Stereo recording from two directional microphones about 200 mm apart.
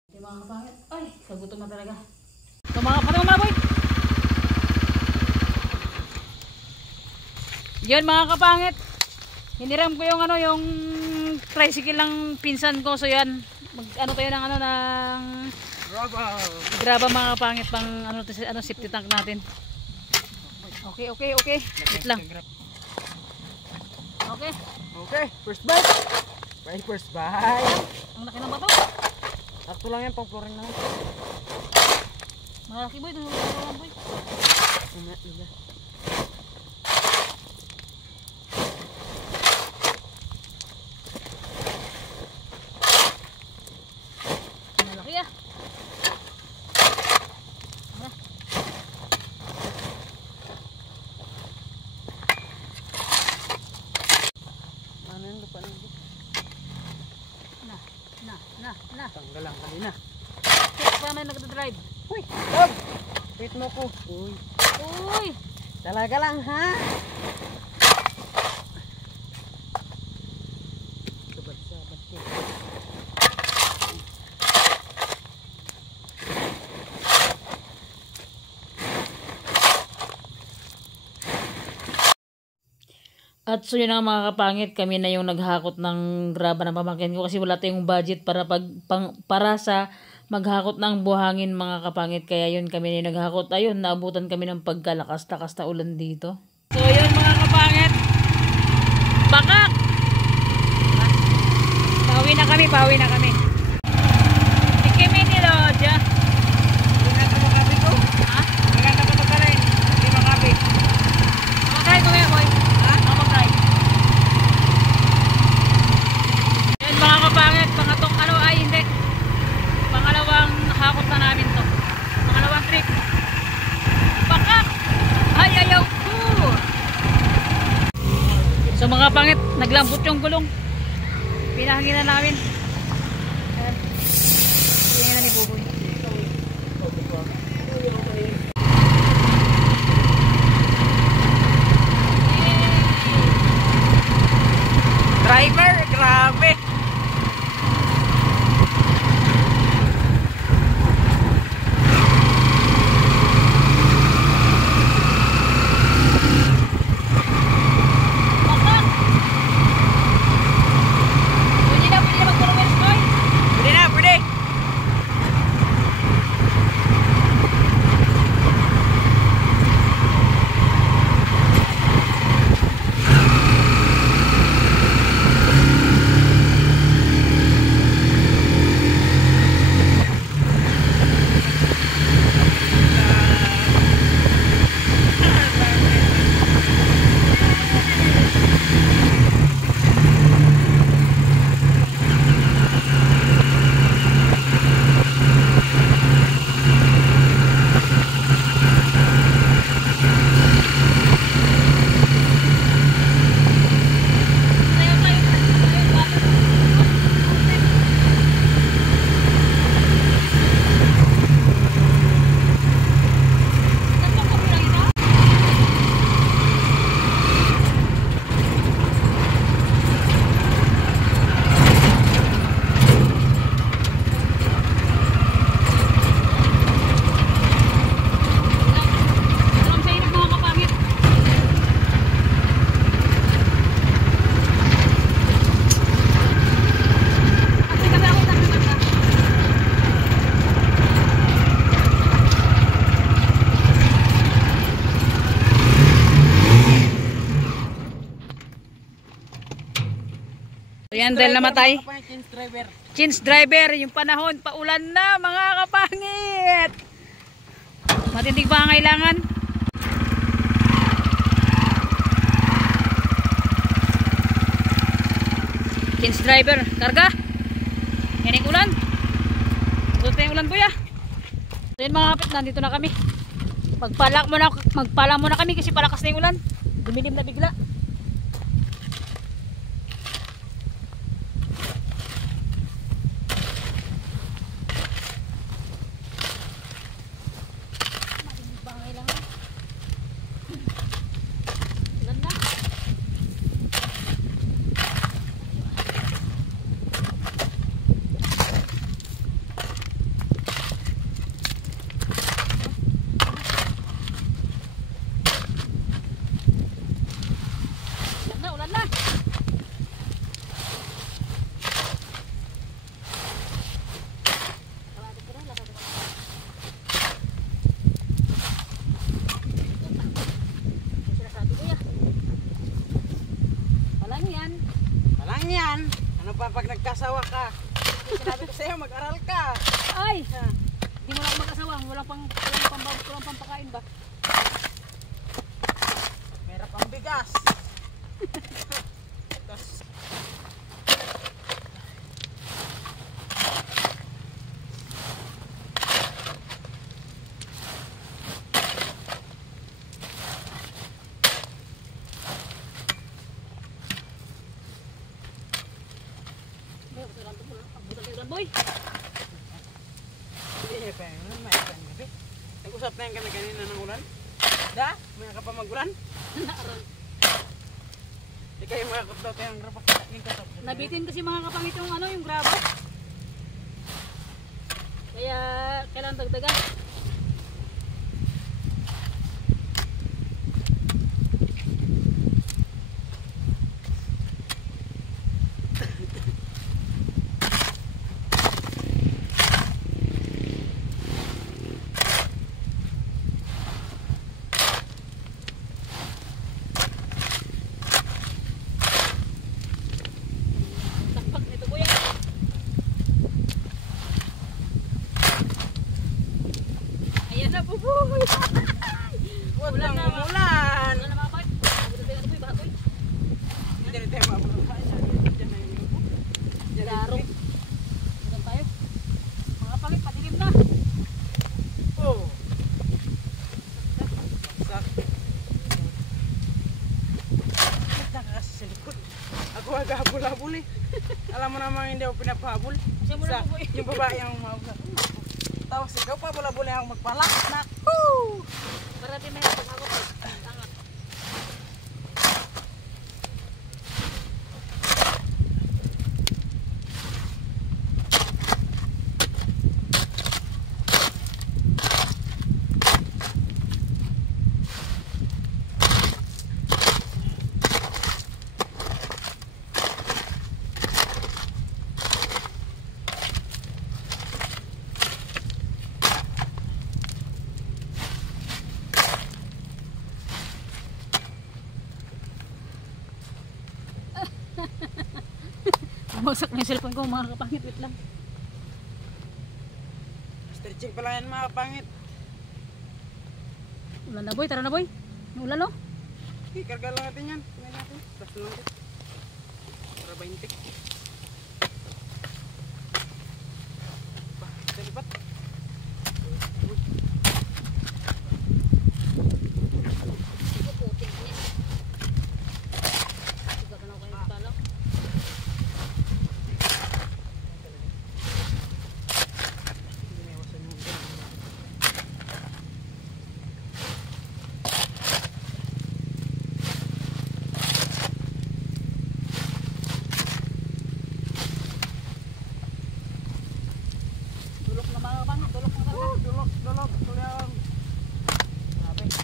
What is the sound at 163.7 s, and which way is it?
Vehicle, 30° right (ahead or behind).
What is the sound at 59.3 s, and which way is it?
Snake, 15° left (ahead or behind).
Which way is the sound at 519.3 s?
Centre (ahead or behind).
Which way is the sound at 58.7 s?
Centre (ahead or behind).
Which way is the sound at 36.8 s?
20° left (ahead or behind).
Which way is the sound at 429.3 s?
Centre (ahead or behind).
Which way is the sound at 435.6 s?
15° left (ahead or behind).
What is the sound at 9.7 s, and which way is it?
Speech, 5° left (ahead or behind).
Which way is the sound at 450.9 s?
20° left (ahead or behind).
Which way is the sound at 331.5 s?
10° right (ahead or behind).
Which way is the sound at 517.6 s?
10° left (ahead or behind).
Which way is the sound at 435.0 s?
20° left (ahead or behind).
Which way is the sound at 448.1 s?
20° left (ahead or behind).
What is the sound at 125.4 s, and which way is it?
Vehicle, centre (ahead or behind).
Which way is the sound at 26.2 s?
15° left (ahead or behind).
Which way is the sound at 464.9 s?
5° left (ahead or behind).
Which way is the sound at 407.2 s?
5° right (ahead or behind).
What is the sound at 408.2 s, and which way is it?
Bird, 15° left (ahead or behind).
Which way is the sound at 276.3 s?
15° left (ahead or behind).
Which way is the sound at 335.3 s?
15° left (ahead or behind).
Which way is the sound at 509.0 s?
10° left (ahead or behind).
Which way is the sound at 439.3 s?
15° left (ahead or behind).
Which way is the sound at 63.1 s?
20° left (ahead or behind).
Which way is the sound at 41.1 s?
Centre (ahead or behind).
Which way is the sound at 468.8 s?
15° left (ahead or behind).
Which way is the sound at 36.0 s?
5° right (ahead or behind).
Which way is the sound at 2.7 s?
Centre (ahead or behind).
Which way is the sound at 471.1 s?
10° left (ahead or behind).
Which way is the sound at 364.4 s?
10° left (ahead or behind).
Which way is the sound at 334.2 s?
10° left (ahead or behind).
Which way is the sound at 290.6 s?
5° left (ahead or behind).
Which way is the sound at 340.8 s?
5° left (ahead or behind).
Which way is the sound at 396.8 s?
10° left (ahead or behind).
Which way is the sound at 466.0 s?
15° left (ahead or behind).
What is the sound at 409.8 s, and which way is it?
Vehicle, 5° right (ahead or behind).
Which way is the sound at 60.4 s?
15° left (ahead or behind).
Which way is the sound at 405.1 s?
10° left (ahead or behind).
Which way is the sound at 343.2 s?
10° left (ahead or behind).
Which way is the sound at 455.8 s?
20° left (ahead or behind).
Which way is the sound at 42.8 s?
20° left (ahead or behind).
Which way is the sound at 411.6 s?
10° left (ahead or behind).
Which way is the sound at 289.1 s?
5° left (ahead or behind).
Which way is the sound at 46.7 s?
25° left (ahead or behind).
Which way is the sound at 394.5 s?
5° left (ahead or behind).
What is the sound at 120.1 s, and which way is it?
Vehicle, centre (ahead or behind).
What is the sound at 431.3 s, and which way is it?
Speech, 5° left (ahead or behind).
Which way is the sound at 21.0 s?
15° left (ahead or behind).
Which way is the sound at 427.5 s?
15° left (ahead or behind).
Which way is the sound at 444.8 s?
10° left (ahead or behind).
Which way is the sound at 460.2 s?
15° left (ahead or behind).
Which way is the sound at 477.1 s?
25° left (ahead or behind).